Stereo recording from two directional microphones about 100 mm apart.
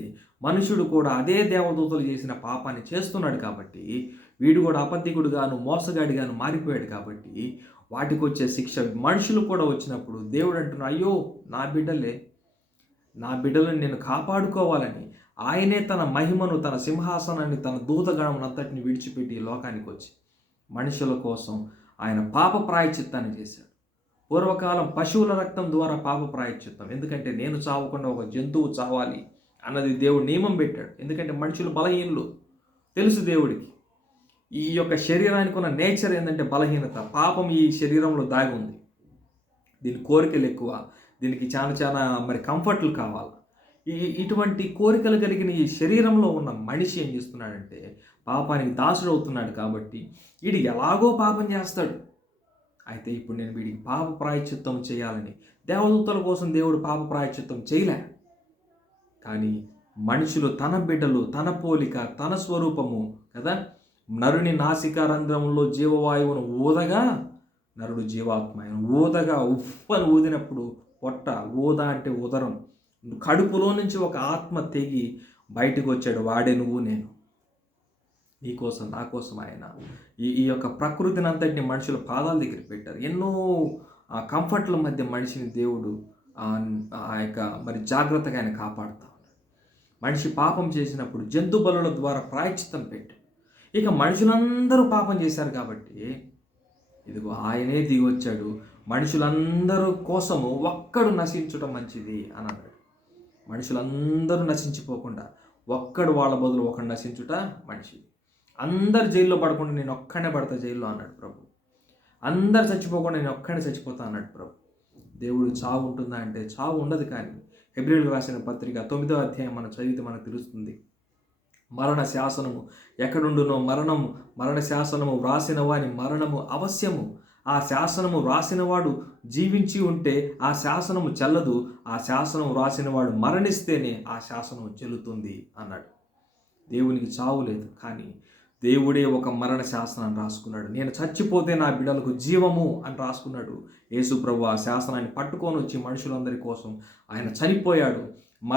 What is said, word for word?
మనుషుడు కూడా అదే దేవదూతలు చేసిన పాపాన్ని చేస్తున్నాడు కాబట్టి, వీడు కూడా అబద్ధికుడుగాను మోసగాడిగాను మారిపోయాడు కాబట్టి వాటికి వచ్చే శిక్ష మనుషులు కూడా వచ్చినప్పుడు దేవుడు అంటున్నాడు, అయ్యో నా బిడ్డలే, నా బిడ్డలను నేను కాపాడుకోవాలని ఆయనే తన మహిమను, తన సింహాసనాన్ని, తన దూతగణమును అంతటిని విడిచిపెట్టి లోకానికి వచ్చి మనుషుల కోసం ఆయన పాప ప్రాయశ్చిత్తాన్ని చేశాడు. పూర్వకాలం పశువుల రక్తం ద్వారా పాప ప్రాయశ్చిత్తం, ఎందుకంటే నేను చావకుండా ఒక జంతువు చావాలి అన్నది దేవుడు నియమం పెట్టాడు. ఎందుకంటే మనుషులు బలహీనులు, తెలుసు దేవుడికి. ఈ యొక్క శరీరానికి ఉన్న నేచర్ ఏంటంటే బలహీనత, పాపం ఈ శరీరంలో దాగి ఉంది. దీని కోరికలు ఎక్కువ, దీనికి చాలా చాలా మరి కంఫర్ట్లు కావాలి. ఈ ఇటువంటి కోరికలు కలిగిన ఈ శరీరంలో ఉన్న మనిషి ఏం చేస్తున్నాడంటే పాపానికి దాసుడు అవుతున్నాడు. కాబట్టి వీడు ఎలాగో పాపం చేస్తాడు. అయితే ఇప్పుడు నేను వీడికి పాప ప్రాయశ్చిత్తం చేయాలని దేవదూతల కోసం దేవుడు పాప ప్రాయశ్చిత్తం చేయలే. కానీ మనుషులు తన బిడ్డలు, తన పోలిక, తన స్వరూపము కదా, నరుని నాసికా రంధ్రంలో జీవవాయువును ఊదగా నరుడు జీవాత్మ ఊదగా ఉప్పని ఊదినప్పుడు పొట్ట, ఊద అంటే ఉదరం, కడుపులో నుంచి ఒక ఆత్మ తెగి బయటకు వచ్చాడు. వాడే నువ్వు నేను, నీకోసం నా కోసం ఆయన ఈ ఈ యొక్క ప్రకృతిని అంతటిని మనుషుల పాదాల దగ్గర పెట్టారు. ఎన్నో కంఫర్ట్ల మధ్య మనిషిని దేవుడు ఆ యొక్క మరి జాగ్రత్తగా ఆయన కాపాడుతా ఉన్నాడు. మనిషి పాపం చేసినప్పుడు జంతు బలుల ద్వారా ప్రాయశ్చిత్తం పెట్టాడు. ఇక మనుషులందరూ పాపం చేశారు కాబట్టి ఇదిగో ఆయనే దిగి వచ్చాడు. మనుషులందరూ కోసము ఒక్కడు నశించడం మంచిది అని అన్నాడు. మనుషులందరూ నశించిపోకుండా ఒక్కడు వాళ్ళ బదులు ఒకడు నశించుట మనిషి. అందరు జైల్లో పడకుండా నేను ఒక్కడే పడతా జైల్లో అన్నాడు ప్రభు. అందరు చచ్చిపోకుండా నేను ఒక్కడే చచ్చిపోతా అన్నాడు ప్రభు. దేవుడు చావు ఉంటుందా అంటే చావు ఉండదు. కానీ హెబ్రీయులకు రాసిన పత్రిక తొమ్మిదో అధ్యాయం మనం చదివితే మనకు తెలుస్తుంది. మరణ శాసనము ఎక్కడుండునో మరణము, మరణ శాసనము వ్రాసిన వాని మరణము అవశ్యము. ఆ శాసనము వ్రాసినవాడు జీవించి ఉంటే ఆ శాసనము చెల్లదు. ఆ శాసనం వ్రాసినవాడు మరణిస్తేనే ఆ శాసనం చెల్లుతుంది అన్నాడు. దేవునికి చావు లేదు, కానీ దేవుడే ఒక మరణ శాసనాన్ని రాసుకున్నాడు. నేను చచ్చిపోతే నా బిడ్డలకు జీవము అని రాసుకున్నాడు. యేసు ప్రభు ఆ శాసనాన్ని పట్టుకొని వచ్చి మనుషులందరి కోసం ఆయన చనిపోయాడు.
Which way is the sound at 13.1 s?
25° left (ahead or behind).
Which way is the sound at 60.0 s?
25° left (ahead or behind).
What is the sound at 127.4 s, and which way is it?
Speech, 25° left (ahead or behind).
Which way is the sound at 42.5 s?
20° left (ahead or behind).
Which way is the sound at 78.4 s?
25° left (ahead or behind).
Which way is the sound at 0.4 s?
20° left (ahead or behind).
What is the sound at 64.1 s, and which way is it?
Speech, 25° left (ahead or behind).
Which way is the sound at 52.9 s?
25° left (ahead or behind).